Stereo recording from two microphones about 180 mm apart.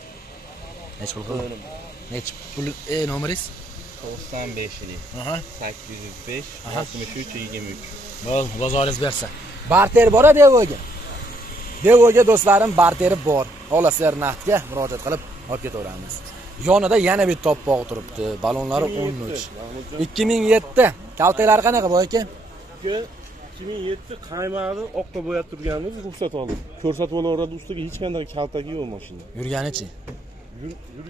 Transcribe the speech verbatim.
Neç pul qildi? Neç pul e nomeringiz? to'qson beshli. Aha. sakkiz yuz besh oltmish uch yigirma uch. Bo'l, bozoringiz bersa. Barter bor Devoga. Devoga do'stlarim barteri bor. Olasizlar naqdga murojaat qilib olib ketaveramiz. Yonida yana bitta toppog' turibdi. Balonlari o'n uch. ikki ming yetti. Kaltaklari qanaqa bu aka? ikki ming yetti qaymog'i oqqa bo'yab turganmiz, ruxsat olib. Ko'rsatib olaveradi, ustiga hech qanday kaltagi yo'q mashina. Yurganichi?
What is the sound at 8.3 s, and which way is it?
Speech, 35° left (ahead or behind).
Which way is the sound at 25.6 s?
20° right (ahead or behind).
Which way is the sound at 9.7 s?
10° right (ahead or behind).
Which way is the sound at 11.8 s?
10° right (ahead or behind).